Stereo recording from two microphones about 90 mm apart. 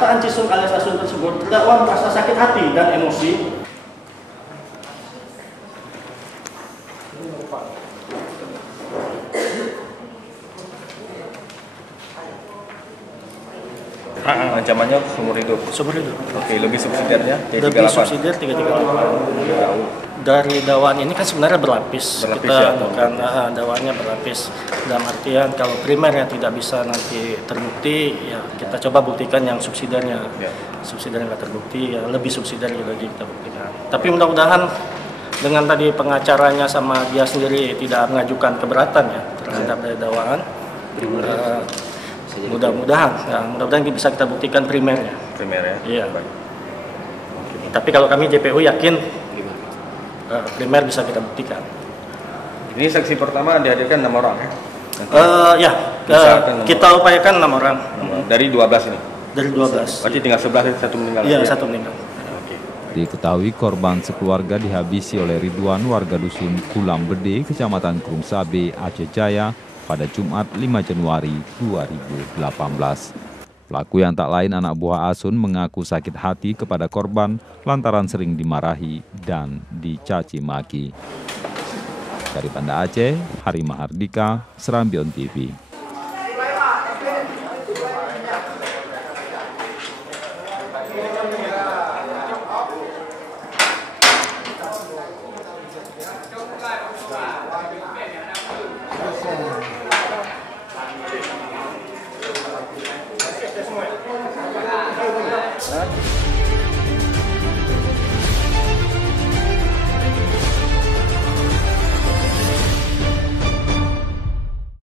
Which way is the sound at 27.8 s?
Centre (ahead or behind).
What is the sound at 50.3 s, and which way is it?
Speech, 5° left (ahead or behind).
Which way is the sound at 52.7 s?
35° left (ahead or behind).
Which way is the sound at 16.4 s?
35° left (ahead or behind).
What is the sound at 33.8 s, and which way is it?
Speech, 10° left (ahead or behind).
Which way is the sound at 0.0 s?
Centre (ahead or behind).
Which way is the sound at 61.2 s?
Centre (ahead or behind).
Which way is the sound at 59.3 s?
Centre (ahead or behind).